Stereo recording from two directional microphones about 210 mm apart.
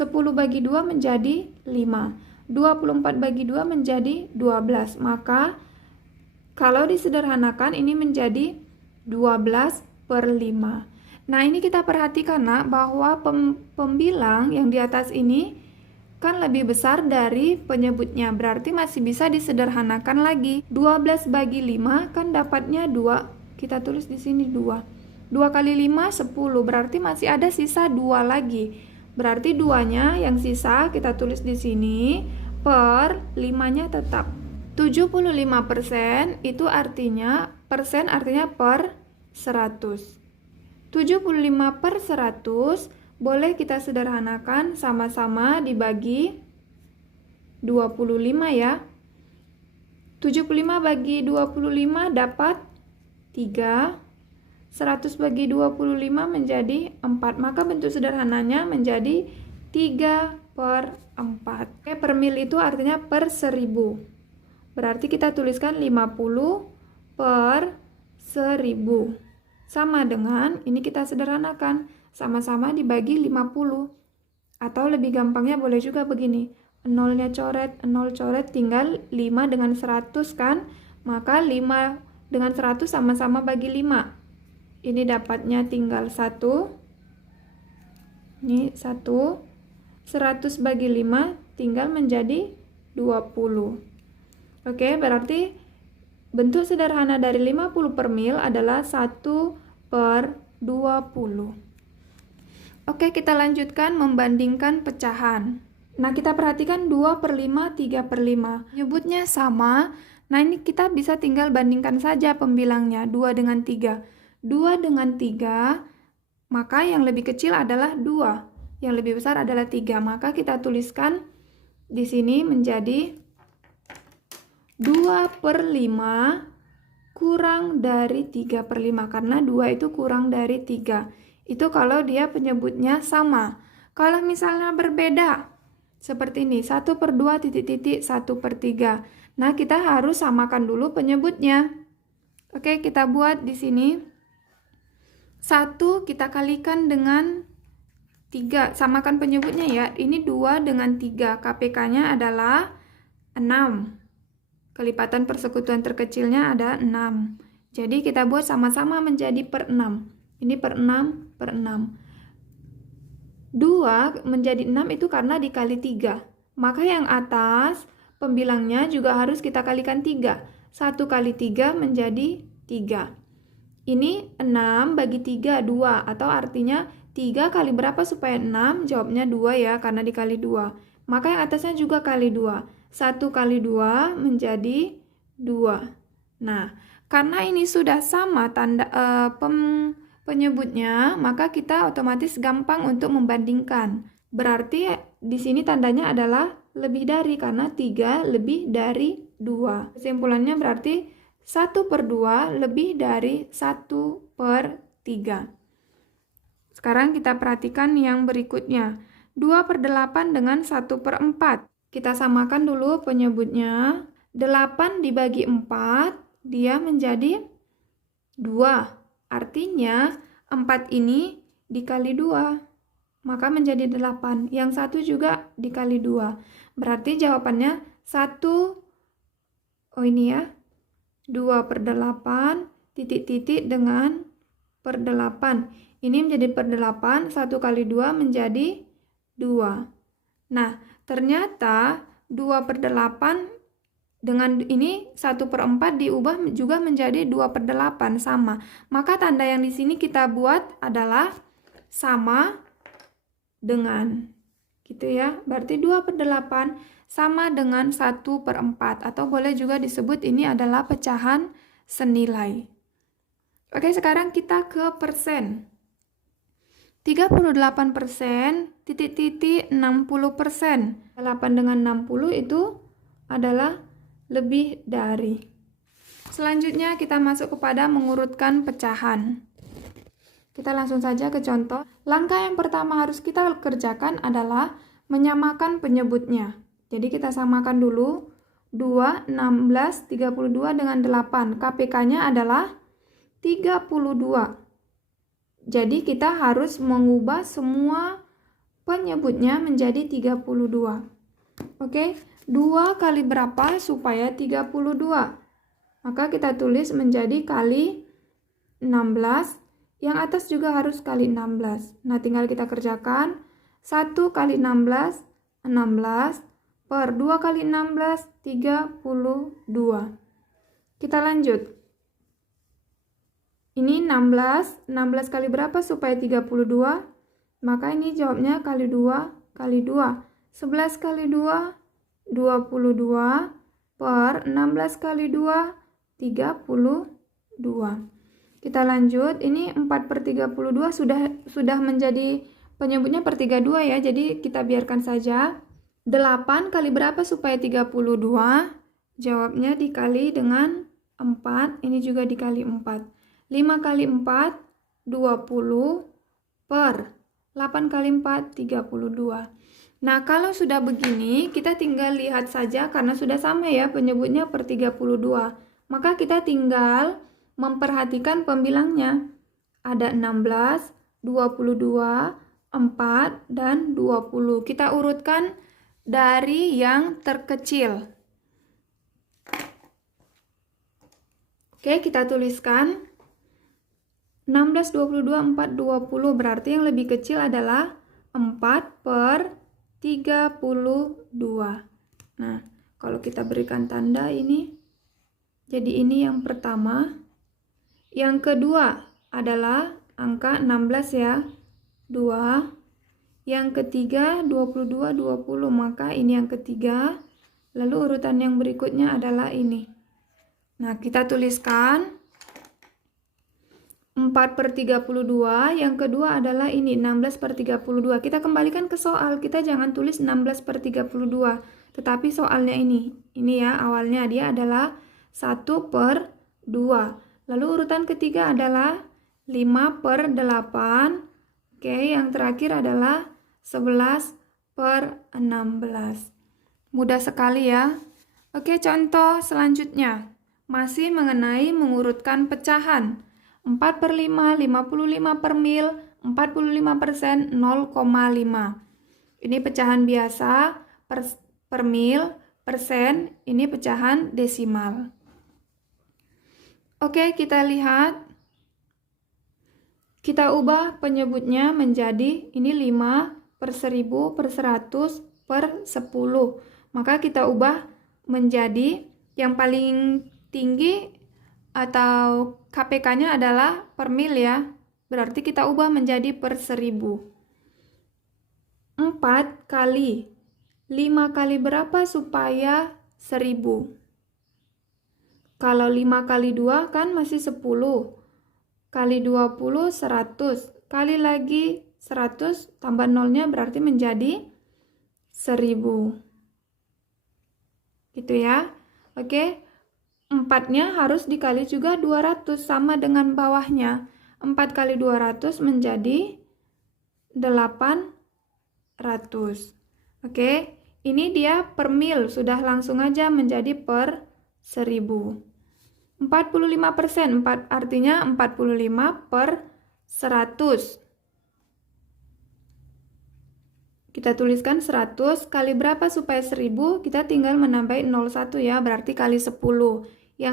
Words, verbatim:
sepuluh bagi dua menjadi lima. dua puluh empat bagi dua menjadi dua belas. Maka kalau disederhanakan ini menjadi dua belas per lima. Nah, ini kita perhatikan nak, bahwa pem pembilang yang di atas ini kan lebih besar dari penyebutnya. Berarti masih bisa disederhanakan lagi. dua belas bagi lima kan dapatnya dua. Kita tulis di sini dua. dua kali lima, sepuluh. Berarti masih ada sisa dua lagi. Berarti duanya yang sisa kita tulis di sini per limanya tetap. tujuh puluh lima persen itu artinya, persen artinya per seratus. tujuh puluh lima per seratus boleh kita sederhanakan sama-sama dibagi dua puluh lima ya. tujuh puluh lima bagi dua puluh lima dapat tiga. seratus bagi dua puluh lima menjadi empat. Maka bentuk sederhananya menjadi tiga per empat. Oke, per mil itu artinya per seribu. Berarti kita tuliskan lima puluh per seribu. Sama dengan, ini kita sederhanakan, sama-sama dibagi lima puluh. Atau lebih gampangnya boleh juga begini. Nolnya coret, nol coret, tinggal lima dengan seratus kan? Maka lima dengan seratus sama-sama bagi lima. Ini dapatnya tinggal satu. Ini satu. seratus bagi lima tinggal menjadi dua puluh. Oke, berarti bentuk sederhana dari lima puluh per mil adalah satu per dua puluh. Oke, kita lanjutkan membandingkan pecahan. Nah, kita perhatikan dua per lima, tiga per lima. Nyebutnya sama. Nah, ini kita bisa tinggal bandingkan saja pembilangnya. dua dengan tiga. dua dengan tiga, maka yang lebih kecil adalah dua. Yang lebih besar adalah tiga. Maka kita tuliskan di sini menjadi dua per lima kurang dari tiga per lima. Karena dua itu kurang dari tiga. Itu kalau dia penyebutnya sama. Kalau misalnya berbeda, seperti ini, satu per dua titik-titik satu per tiga. Nah, kita harus samakan dulu penyebutnya. Oke, kita buat di sini. satu kita kalikan dengan tiga. Samakan penyebutnya ya. Ini dua dengan tiga. K P K-nya adalah enam. Kelipatan persekutuan terkecilnya ada enam. Jadi kita buat sama-sama menjadi per enam. Ini per enam per enam. dua menjadi enam itu karena dikali tiga. Maka yang atas pembilangnya juga harus kita kalikan tiga. satu kali tiga menjadi tiga. Ini enam bagi tiga, dua. Atau artinya tiga kali berapa supaya enam? Jawabnya dua ya, karena dikali dua. Maka yang atasnya juga kali dua. satu kali dua menjadi dua. Nah, karena ini sudah sama tanda uh, pem, penyebutnya, maka kita otomatis gampang untuk membandingkan. Berarti di sini tandanya adalah lebih dari, karena tiga lebih dari dua. Kesimpulannya berarti satu per dua lebih dari satu per tiga. Sekarang kita perhatikan yang berikutnya. dua per delapan dengan satu per empat. Kita samakan dulu penyebutnya. delapan dibagi empat, dia menjadi dua. Artinya empat ini dikali dua. Maka menjadi delapan. Yang satu juga dikali dua. Berarti jawabannya satu. Oh ini ya. dua per delapan titik-titik dengan per delapan. Ini menjadi per delapan, satu kali dua menjadi dua. Nah, ternyata dua per delapan dengan ini satu per empat diubah juga menjadi dua per delapan, sama. Maka tanda yang di sini kita buat adalah sama dengan. Gitu ya. Berarti dua per delapan sama dengan satu per empat, atau boleh juga disebut ini adalah pecahan senilai. Oke, sekarang kita ke persen. tiga puluh delapan persen titik-titik enam puluh persen. delapan dengan enam puluh itu adalah lebih dari. Selanjutnya kita masuk kepada mengurutkan pecahan. Kita langsung saja ke contoh. Langkah yang pertama harus kita kerjakan adalah menyamakan penyebutnya. Jadi kita samakan dulu dua, enam belas, tiga puluh dua dengan delapan. K P K-nya adalah tiga puluh dua. Jadi kita harus mengubah semua penyebutnya menjadi tiga puluh dua. Oke, dua kali berapa supaya tiga puluh dua? Maka kita tulis menjadi kali enam belas. Yang atas juga harus kali enam belas. Nah, tinggal kita kerjakan. satu kali enam belas, enam belas. Per dua kali enam belas, tiga puluh dua. Kita lanjut. Ini enam belas, enam belas kali berapa supaya tiga puluh dua? Maka ini jawabnya kali dua, kali dua. sebelas kali dua, dua puluh dua. Per enam belas kali dua, tiga puluh dua. Kita lanjut, ini empat per tiga puluh dua sudah, sudah menjadi penyebutnya per tiga puluh dua ya, jadi kita biarkan saja. delapan kali berapa supaya tiga puluh dua? Jawabnya dikali dengan empat, ini juga dikali empat. lima kali empat, dua puluh, per delapan kali empat, tiga puluh dua. Nah, kalau sudah begini, kita tinggal lihat saja karena sudah sama ya penyebutnya per tiga puluh dua. Maka kita tinggal memperhatikan pembilangnya. Ada enam belas, dua puluh dua, empat, dan dua puluh. Kita urutkan dari yang terkecil. Oke, kita tuliskan. enam belas, dua puluh dua, empat, dua puluh, berarti yang lebih kecil adalah empat per tiga puluh dua. Nah, kalau kita berikan tanda ini, jadi ini yang pertama. Yang kedua adalah angka enam belas ya, dua. Yang ketiga, dua puluh dua, dua puluh, maka ini yang ketiga. Lalu urutan yang berikutnya adalah ini. Nah, kita tuliskan. empat per tiga puluh dua, yang kedua adalah ini, enam belas per tiga puluh dua. Kita kembalikan ke soal, kita jangan tulis enam belas per tiga puluh dua, tetapi soalnya ini. Ini ya, awalnya dia adalah satu per dua. Lalu urutan ketiga adalah lima per delapan. Oke, yang terakhir adalah sebelas per enam belas. Mudah sekali ya. Oke, contoh selanjutnya. Masih mengenai mengurutkan pecahan. empat per lima, lima puluh lima per mil, empat puluh lima persen, nol koma lima. Ini pecahan biasa per, per mil, persen, ini pecahan desimal. Oke, kita lihat. Kita ubah penyebutnya menjadi ini lima per seribu, per seratus, per sepuluh. Maka kita ubah menjadi yang paling tinggi atau K P K-nya adalah per mil ya. Berarti kita ubah menjadi per seribu. empat kali lima kali berapa supaya seribu? Kalau lima kali dua kan masih sepuluh. Kali dua puluh, seratus. Kali lagi seratus tambah nolnya berarti menjadi seribu. Gitu ya. Oke. empatnya harus dikali juga dua ratus sama dengan bawahnya. empat kali dua ratus menjadi delapan ratus. Oke, ini dia per mil, sudah langsung aja menjadi per seribu. empat puluh lima persen, empat artinya empat puluh lima per seratus. Kita tuliskan seratus kali berapa supaya seribu, kita tinggal menambah nol koma satu ya, berarti kali sepuluh.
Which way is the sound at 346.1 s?
25° right (ahead or behind).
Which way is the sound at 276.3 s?
45° right (ahead or behind).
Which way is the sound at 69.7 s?
30° right (ahead or behind).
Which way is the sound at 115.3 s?
40° right (ahead or behind).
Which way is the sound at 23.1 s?
35° right (ahead or behind).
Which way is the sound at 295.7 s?
15° right (ahead or behind).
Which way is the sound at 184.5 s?
35° right (ahead or behind).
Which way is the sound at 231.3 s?
35° right (ahead or behind).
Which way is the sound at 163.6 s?
30° right (ahead or behind).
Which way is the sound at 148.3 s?
50° right (ahead or behind).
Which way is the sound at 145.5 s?
45° right (ahead or behind).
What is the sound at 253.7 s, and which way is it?
A woman's voice, 35° right (ahead or behind).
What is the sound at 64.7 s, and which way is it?
A woman's voice, 30° right (ahead or behind).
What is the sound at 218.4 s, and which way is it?
A woman's voice, 35° right (ahead or behind).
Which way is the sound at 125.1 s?
30° right (ahead or behind).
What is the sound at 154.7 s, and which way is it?
A woman's voice, 45° right (ahead or behind).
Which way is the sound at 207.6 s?
50° right (ahead or behind).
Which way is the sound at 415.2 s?
30° right (ahead or behind).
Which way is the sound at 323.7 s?
15° right (ahead or behind).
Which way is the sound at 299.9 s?
15° right (ahead or behind).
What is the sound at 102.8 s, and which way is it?
A woman's voice, 40° right (ahead or behind).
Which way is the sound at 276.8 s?
45° right (ahead or behind).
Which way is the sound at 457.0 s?
40° right (ahead or behind).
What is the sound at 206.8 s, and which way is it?
A woman's voice, 50° right (ahead or behind).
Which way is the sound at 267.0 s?
55° right (ahead or behind).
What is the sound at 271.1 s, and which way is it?
A woman's voice, 30° right (ahead or behind).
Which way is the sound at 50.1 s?
25° right (ahead or behind).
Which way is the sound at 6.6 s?
30° right (ahead or behind).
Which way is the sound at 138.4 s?
40° right (ahead or behind).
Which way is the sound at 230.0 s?
35° right (ahead or behind).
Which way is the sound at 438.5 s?
50° right (ahead or behind).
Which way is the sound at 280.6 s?
20° right (ahead or behind).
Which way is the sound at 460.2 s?
30° right (ahead or behind).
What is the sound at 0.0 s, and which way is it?
A woman's voice, 20° right (ahead or behind).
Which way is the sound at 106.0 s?
20° right (ahead or behind).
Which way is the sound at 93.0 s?
25° right (ahead or behind).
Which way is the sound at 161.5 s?
30° right (ahead or behind).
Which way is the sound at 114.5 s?
30° right (ahead or behind).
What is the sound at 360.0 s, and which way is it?
A woman's voice, 45° right (ahead or behind).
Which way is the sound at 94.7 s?
30° right (ahead or behind).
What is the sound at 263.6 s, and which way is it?
A woman's voice, 45° right (ahead or behind).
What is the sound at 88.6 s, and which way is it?
A woman's voice, 25° right (ahead or behind).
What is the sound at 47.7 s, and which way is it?
A woman's voice, 25° right (ahead or behind).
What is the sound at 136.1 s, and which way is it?
A woman's voice, 40° right (ahead or behind).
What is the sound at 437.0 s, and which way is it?
A woman's voice, 45° right (ahead or behind).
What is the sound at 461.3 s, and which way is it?
A woman's voice, 30° right (ahead or behind).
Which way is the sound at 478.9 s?
25° right (ahead or behind).